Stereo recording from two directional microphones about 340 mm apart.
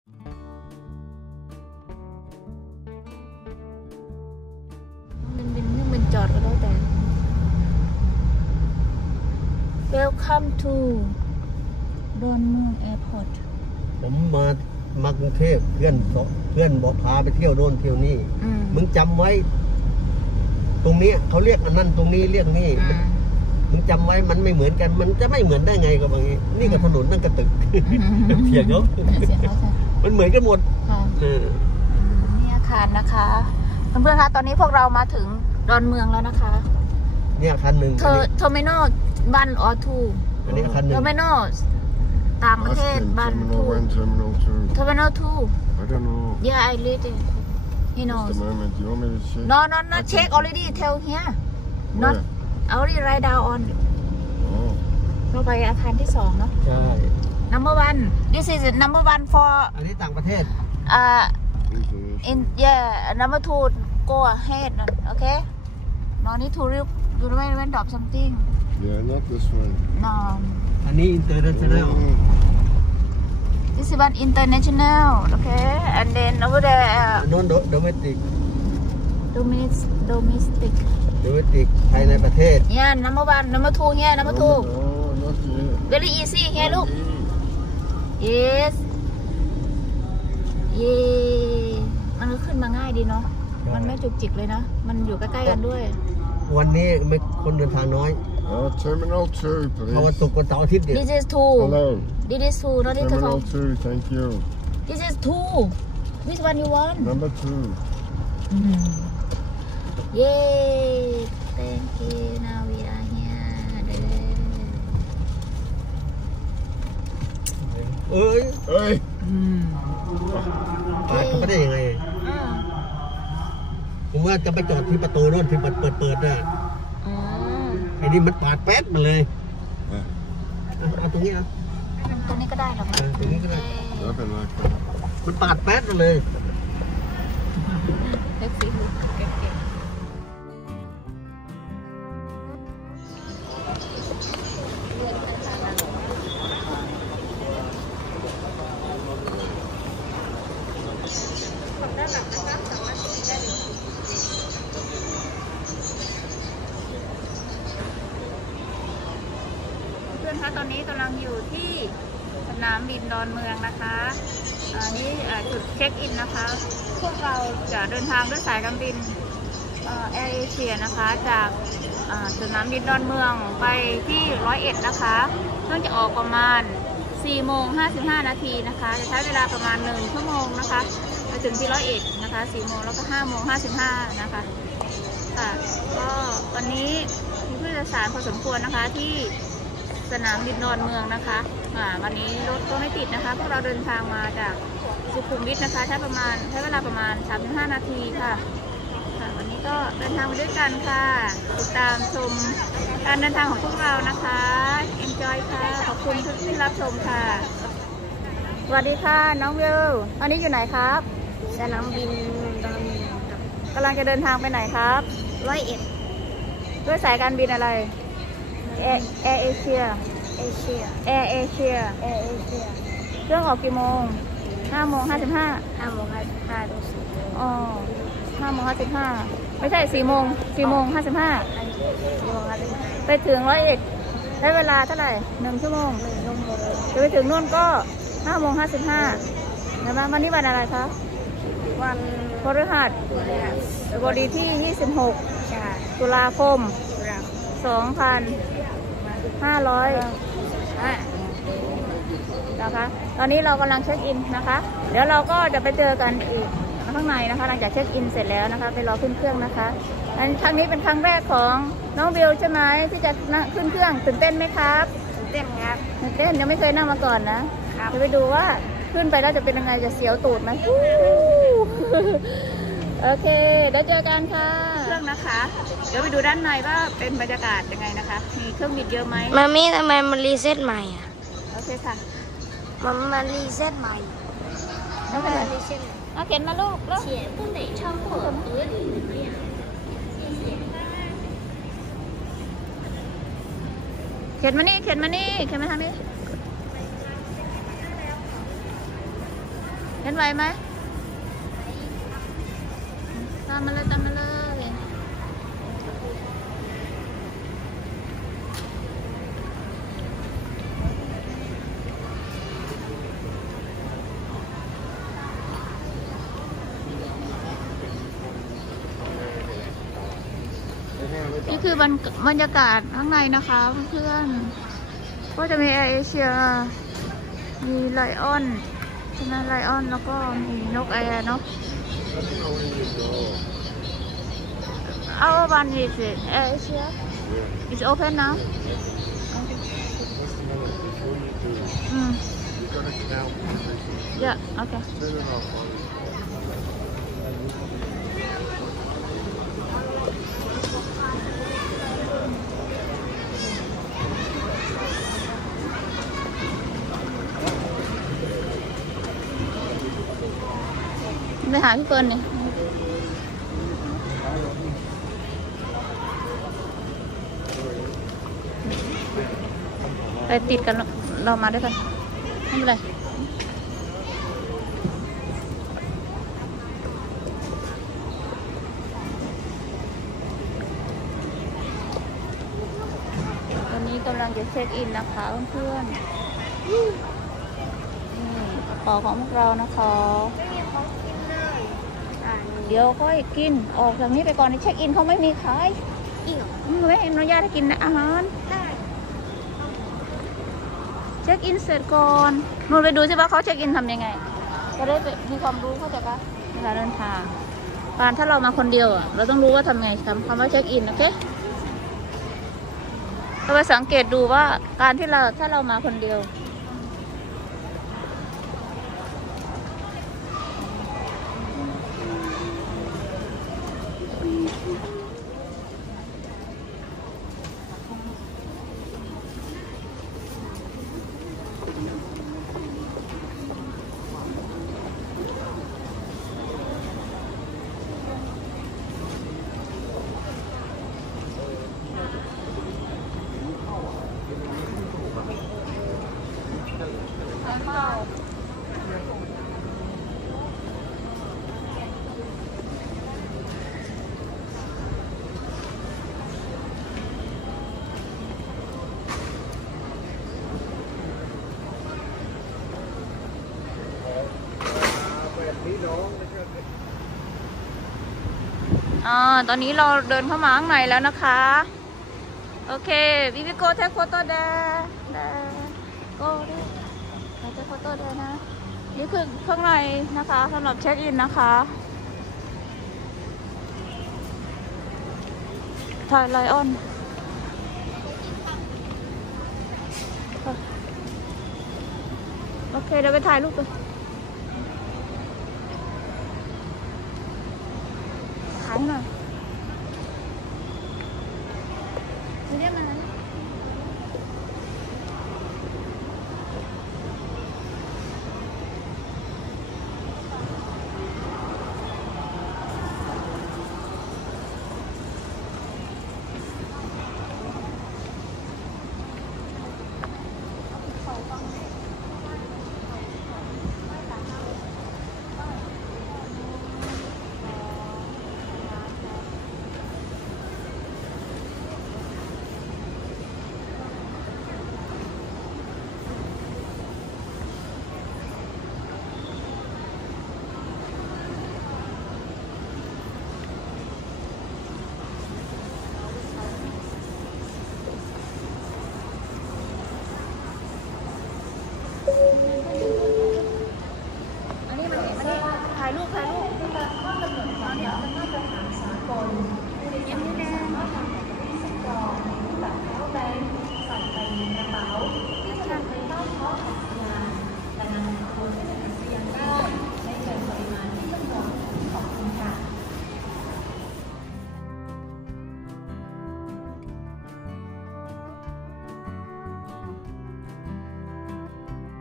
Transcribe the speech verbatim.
mình mình chọn ở đâu ta? Welcome to Donsmun Airport ผมมา มากรุงเทพเพื่อนเพื่อนบอกพาไปเที่ยวโดนเที่ยวนี่มึงจำไว้ตรงนี้เขาเรียกอันนั้นตรงนี้เรียกนี่มึงจำไว้มันไม่เหมือนกันมันจะไม่เหมือนได้ไงก็บางทีนี่ก็ถนนนั่นก็ตึกเถียงเขามันเหมือนกันหมดนี่อาคารนะคะเพื่อนๆคะตอนนี้พวกเรามาถึงดอนเมืองแล้วนะคะนี่อาคารหนึ่งเทอร์เทอร์มินอลบันออทูอันนี้อาคารหนึ่งเทอร์มินอลต่างประเทศบันทูเทอร์มินอลทู I don't know yeah I read it he knows just a moment you want me to check no no not check already tell here not already write down on เราไปอาคารที่สองเนาะใช่ number one this is number one for อันนี้ต่างประเทศอ่า in yeah number two go ahead okay no need to read you want to drop something yeah not this one no อันนี้ international this is one international okay and then over there no domestic domestic domestic domestic ภายในประเทศ yeah number one number two here number two very easy here look yes yeah มันก็ขึ้นมาง่ายดีเนาะมันไม่จุกจิกเลยนะมันอยู่ใกล้ๆกันด้วยวันนี้ไม่คนเดินทางน้อยOh, Terminal two, please. How to go down here? This is two. Hello. This is two, not Terminal two, thank you. This is two. Which one you want? Number two. Mm. Yay! Thank you. Now we are here. Ơi, ơi. Hmm. À, không biếtยังไงผมว่าจะไปจอดที่ประตูโน่นที่เปิดเปิดเปิดน่ะไอ้นี่มันปาดแป๊ดมาเลยเอาตรงนี้เอาตรงนี้ก็ได้หรอตรงนี้ก็ได้มันปาดแป๊ดมาเลย เพื่อนคะตอนนี้กำลังอยู่ที่สนามบินดอนเมืองนะคะอันนี้จุดเช็คอินนะคะพวกเราจะเดินทางด้วยสายการบินแอร์เอเชียนะคะจากสนามบินดอนเมืองไปที่ร้อยเอ็ดนะคะซึ่งจะออกประมาณสี่โมงห้าสิบห้านาทีนะคะจะใช้เวลาประมาณหนึ่งชั่วโมงนะคะไปถึงที่ร้อยเอ็ดนะคะสี่โมงแล้วก็ห้าโมงห้าสิบห้านะคะค่ะก็วันนี้มีผู้โดยสารพอสมควรนะคะที่สนามบินดอนเมืองนะคะอ่าวันนี้รถก็ไม่ติดนะคะพวกเราเดินทางมาจากสุขุมวิทนะคะใช้ประมาณใช้เวลาประมาณสามสิบห้านาทีค่ะวันนี้ก็เดินทางไปด้วยกันค่ะติดตามชมการเดินทางของพวกเรานะคะ enjoy ค่ะขอบคุณทุกที่รับชมค่ะสวัสดีค่ะน้องวิวอันนี้อยู่ไหนครับสนามบินดอนเมืองครับกำลังจะเดินทางไปไหนครับร้อยเอ็ดด้วยสายการบินอะไรแอร์แอร์เอเชียเอเชียแอร์เอเชียแอร์เอเชียเครื่องออกกี่โมงห้าโมงห้าสิบห้าห้าโมงห้าสิบห้าดูสิอ๋อห้าโมงห้าสิบห้าไม่ใช่สี่โมงสี่โมงห้าสิบห้าไปถึงร้อยเอ็ดใช้เวลาเท่าไหร่หนึ่งชั่วโมงจะไปถึงนู่นก็ห้าโมงห้าสิบห้าเดี๋ยวมาวันนี้วันอะไรคะวันพฤหัสบดีที่ยี่สิบหกตุลาคมสองพันห้าร้อยนะคะตอนนี้เรากำลังเช็คอินนะคะเดี๋ยวเราก็จะไปเจอกันอีกข้างในนะคะหลังจากเช็คอินเสร็จแล้วนะคะไปรอขึ้นเครื่องนะคะอันครั้งนี้เป็นครั้งแรกของน้องวิวใช่ไหมที่จะนั่งขึ้นเครื่องตื่นเต้นไหมครับตื่นเต้นครับตื่นเต้นยังไม่เคยนั่งมาก่อนนะจะไปดูว่าขึ้นไปแล้วจะเป็นยังไงจะเสียวตูดไหมโอเคเดี๋ยวเจอกันค่ะเครื่องนะคะเดี๋ยวไปดูด้านในว่าเป็นบรรยากาศยังไงนะคะมีเครื่องบินเยอะไหมมามี่ทำไมมันรีเซ็ตใหม่อ่ะโอเคค่ะมันมันรีเซ็ตใหม่โอเคเอาเขียนมาลูกแล้ว写不得超过合理的量谢谢เขียนมานี่เขียนมานี่เขียนมาทางนี้เขียนไหวไหมตามมาเลยตามมาเลย นี่คือบรรยากาศข้างในนะคะเพื่อนก็จะมีแอร์เอเชียมีไลออนใช่ไหมไลออนแล้วก็มีนกแอร์เนาะเอาวันนี้สิแอร์เอเชีย is open now อืม yeah okayไปหาพี่เฟิร์นเลยไปติดกันเรามาด้วยกันไม่เป็นไรตอนนี้กำลังจะเช็คอินนะคะเพื่อนๆนี่กระเป๋าของพวกเรานะคะเดี๋ยวค่อยกินออกจากนี้ไปก่อนในเช็คอินเขาไม่มีขายไม่อนุญาตให้กินอาหารเช็คอินเสร็จก่อนนู่นไปดูใช่ปะเขาเช็คอินทำยังไงจะได้มีความรู้เข้าใจปะเวลาเดินทางการถ้าเรามาคนเดียวอ่ะเราต้องรู้ว่าทำไงทำคำว่าเช็คอินโอเคเราไปสังเกตดูว่าการที่เราถ้าเรามาคนเดียวอ่าตอนนี้เราเดินเข้ามาข้างในแล้วนะคะโอเควิวิโกเทคโฟโต้เดย์เดย์โก้เดย์เทคโฟโต้เดย์นะนี่คือข้างในนะคะสำหรับเช็คอินนะคะถ่ายไลออนโอเคเดี๋ยวไปถ่ายรูปไปถ่ายหน่อยไม่ได้มาอันนี้มันอันนี้ถ่ายรูปถ่ายรูปนี่เป็นข้อกำหนดของเนี่ยเป็นมาตรฐานสากลอย่างนี้นะสามารถทำแบบที่สัญจรในรูปแบบเข้าแบงค์ใส่ไปในกระเป๋าที่จะนำไปต้อนรับอัศยานแต่นำขบวนขึ้นอัศยานได้ไม่เกินปริมาณที่กำหนดขอบคุณค่ะ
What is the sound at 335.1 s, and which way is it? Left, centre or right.
Speech, centre.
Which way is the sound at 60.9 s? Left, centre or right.
Centre.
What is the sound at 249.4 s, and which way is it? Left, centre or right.
A woman's voice, centre.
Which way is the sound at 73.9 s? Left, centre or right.
Centre.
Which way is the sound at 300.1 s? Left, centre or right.
Centre.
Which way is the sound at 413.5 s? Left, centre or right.
Centre.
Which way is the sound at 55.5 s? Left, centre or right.
Centre.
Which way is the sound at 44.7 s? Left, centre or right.
Centre.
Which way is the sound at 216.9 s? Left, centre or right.
Centre.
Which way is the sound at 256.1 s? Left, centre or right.
Centre.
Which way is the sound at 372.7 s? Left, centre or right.
Centre.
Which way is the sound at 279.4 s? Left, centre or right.
Centre.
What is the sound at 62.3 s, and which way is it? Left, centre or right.
Speech, centre.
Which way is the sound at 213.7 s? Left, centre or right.
Centre.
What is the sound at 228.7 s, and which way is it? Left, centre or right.
A woman's voice, centre.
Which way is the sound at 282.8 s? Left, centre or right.
Centre.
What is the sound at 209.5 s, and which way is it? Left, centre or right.
Speech, centre.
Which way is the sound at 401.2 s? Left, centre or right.
Left.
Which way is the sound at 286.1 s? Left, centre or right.
Centre.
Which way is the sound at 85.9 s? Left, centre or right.
Centre.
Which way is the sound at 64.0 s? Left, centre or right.
Centre.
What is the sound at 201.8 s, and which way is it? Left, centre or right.
Speech, centre.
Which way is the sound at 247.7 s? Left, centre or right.
Centre.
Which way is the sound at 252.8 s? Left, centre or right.
Centre.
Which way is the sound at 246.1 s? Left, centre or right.
Centre.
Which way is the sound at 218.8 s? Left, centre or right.
Centre.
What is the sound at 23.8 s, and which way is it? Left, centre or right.
Speech, centre.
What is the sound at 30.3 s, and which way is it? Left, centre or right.
Speech, centre.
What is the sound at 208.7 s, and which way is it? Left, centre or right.
Speech, centre.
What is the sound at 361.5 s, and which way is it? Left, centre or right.
A woman's voice, centre.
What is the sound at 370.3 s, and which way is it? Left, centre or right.
Speech, centre.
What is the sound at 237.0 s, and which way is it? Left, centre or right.
A woman's voice, centre.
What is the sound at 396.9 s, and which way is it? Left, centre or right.
A woman's voice, left.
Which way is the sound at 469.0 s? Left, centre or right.
Centre.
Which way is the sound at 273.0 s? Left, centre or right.
Centre.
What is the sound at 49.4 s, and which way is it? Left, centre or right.
Speech, centre.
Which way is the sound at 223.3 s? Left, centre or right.
Centre.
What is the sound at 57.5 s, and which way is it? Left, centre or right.
Speech, centre.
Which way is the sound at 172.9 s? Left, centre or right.
Centre.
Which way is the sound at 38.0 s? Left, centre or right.
Centre.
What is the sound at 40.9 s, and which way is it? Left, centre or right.
Speech, centre.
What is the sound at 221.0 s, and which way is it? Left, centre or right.
A woman's voice, centre.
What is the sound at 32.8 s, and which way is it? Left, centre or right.
Speech, centre.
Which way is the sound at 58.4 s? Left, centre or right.
Centre.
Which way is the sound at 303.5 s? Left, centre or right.
Centre.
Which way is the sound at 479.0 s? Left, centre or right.
Centre.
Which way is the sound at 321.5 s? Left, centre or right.
Centre.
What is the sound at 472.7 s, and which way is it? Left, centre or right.
Speech, centre.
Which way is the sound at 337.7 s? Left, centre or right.
Centre.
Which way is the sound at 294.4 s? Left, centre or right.
Centre.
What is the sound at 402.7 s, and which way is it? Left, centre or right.
Speech, centre.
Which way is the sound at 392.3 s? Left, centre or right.
Left.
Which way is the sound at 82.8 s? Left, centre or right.
Centre.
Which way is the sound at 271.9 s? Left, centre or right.
Centre.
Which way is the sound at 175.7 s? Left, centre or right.
Centre.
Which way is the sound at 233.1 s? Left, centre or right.
Centre.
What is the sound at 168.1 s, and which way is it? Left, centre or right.
A woman's voice, centre.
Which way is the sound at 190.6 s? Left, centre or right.
Centre.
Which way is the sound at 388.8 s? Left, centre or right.
Centre.